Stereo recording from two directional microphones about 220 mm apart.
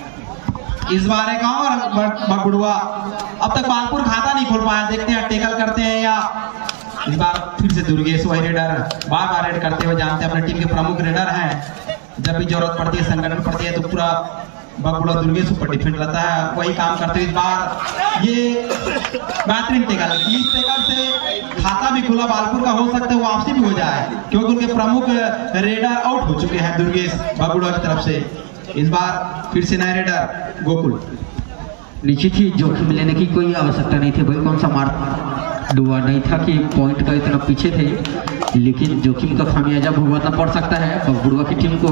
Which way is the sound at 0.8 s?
45° left (ahead or behind).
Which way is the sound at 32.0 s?
50° left (ahead or behind).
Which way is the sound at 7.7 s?
40° left (ahead or behind).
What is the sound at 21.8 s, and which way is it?
A man's voice, 45° left (ahead or behind).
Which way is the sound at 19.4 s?
40° left (ahead or behind).